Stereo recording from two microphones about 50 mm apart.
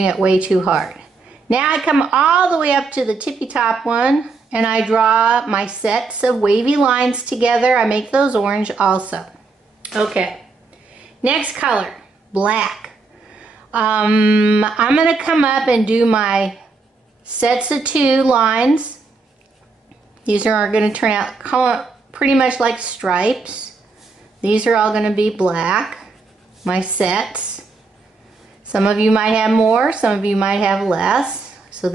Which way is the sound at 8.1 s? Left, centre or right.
Right.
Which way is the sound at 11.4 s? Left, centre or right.
Right.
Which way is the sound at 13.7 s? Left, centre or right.
Right.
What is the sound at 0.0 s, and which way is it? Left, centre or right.
A woman's voice, centre.